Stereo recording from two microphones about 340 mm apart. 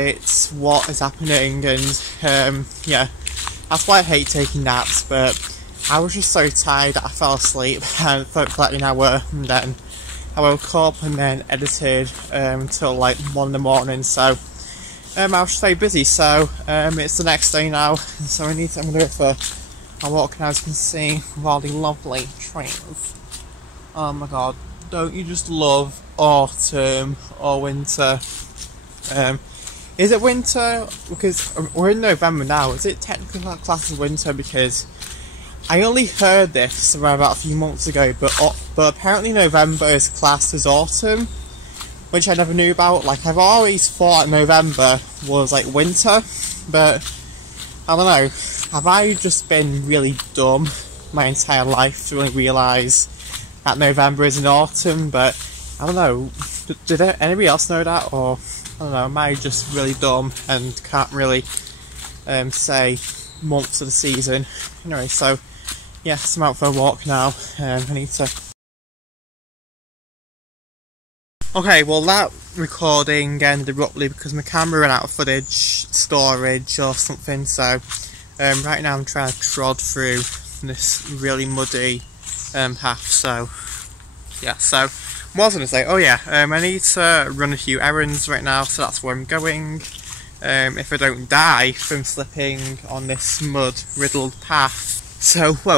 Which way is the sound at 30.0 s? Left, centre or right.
Centre.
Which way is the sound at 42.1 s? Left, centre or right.
Centre.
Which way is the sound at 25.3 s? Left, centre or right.
Centre.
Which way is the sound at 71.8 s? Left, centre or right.
Centre.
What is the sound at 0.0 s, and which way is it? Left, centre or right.
Speech, centre.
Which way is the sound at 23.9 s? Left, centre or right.
Centre.